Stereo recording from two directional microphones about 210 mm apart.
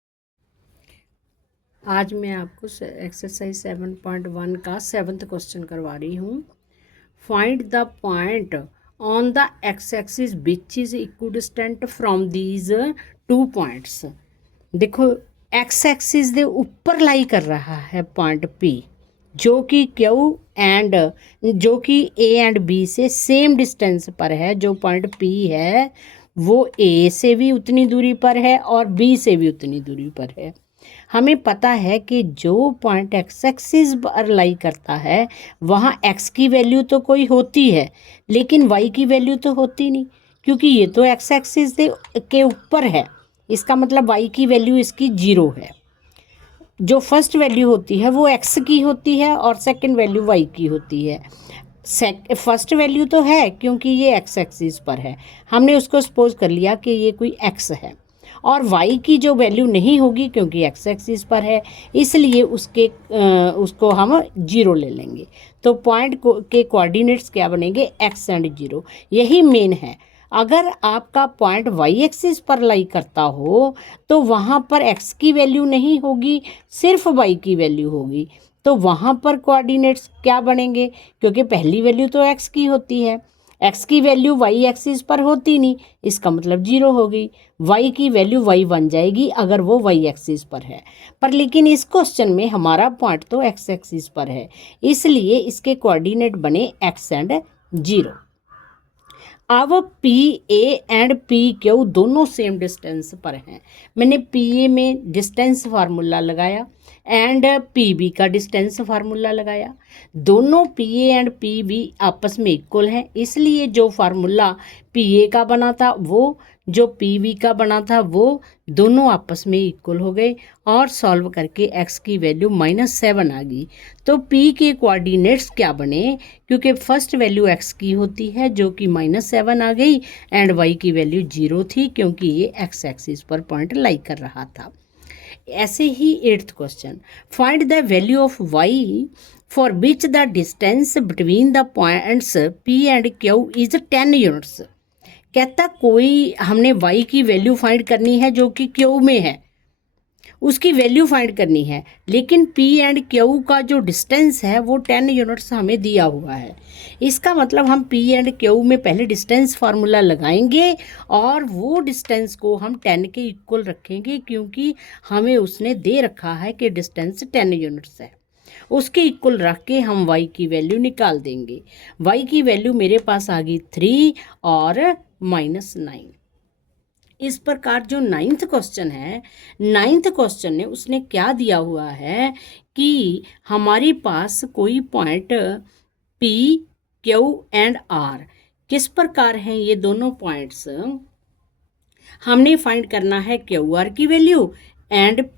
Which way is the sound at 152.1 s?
50° left (ahead or behind).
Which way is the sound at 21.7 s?
40° left (ahead or behind).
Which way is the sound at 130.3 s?
45° left (ahead or behind).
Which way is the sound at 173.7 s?
55° left (ahead or behind).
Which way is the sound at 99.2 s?
30° left (ahead or behind).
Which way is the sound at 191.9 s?
55° left (ahead or behind).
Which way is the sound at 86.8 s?
25° left (ahead or behind).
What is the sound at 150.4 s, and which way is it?
Speech, 50° left (ahead or behind).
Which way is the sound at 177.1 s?
55° left (ahead or behind).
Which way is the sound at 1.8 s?
35° left (ahead or behind).